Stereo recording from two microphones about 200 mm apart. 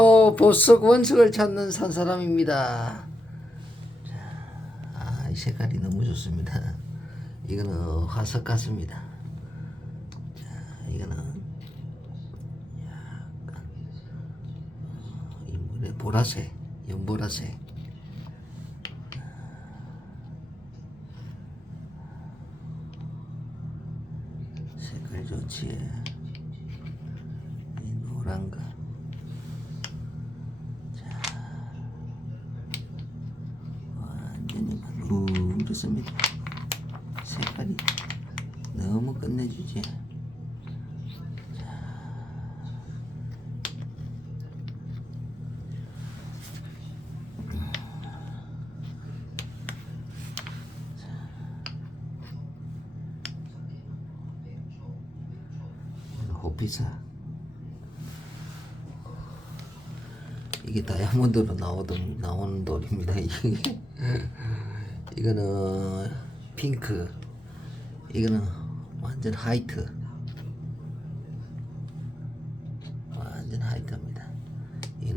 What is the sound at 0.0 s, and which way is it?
Speech, 5° left (ahead or behind).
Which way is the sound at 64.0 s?
5° right (ahead or behind).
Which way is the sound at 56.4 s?
15° left (ahead or behind).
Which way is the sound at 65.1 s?
Centre (ahead or behind).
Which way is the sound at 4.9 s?
Centre (ahead or behind).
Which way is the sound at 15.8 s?
10° left (ahead or behind).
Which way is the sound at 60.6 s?
Centre (ahead or behind).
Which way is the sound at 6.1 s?
5° right (ahead or behind).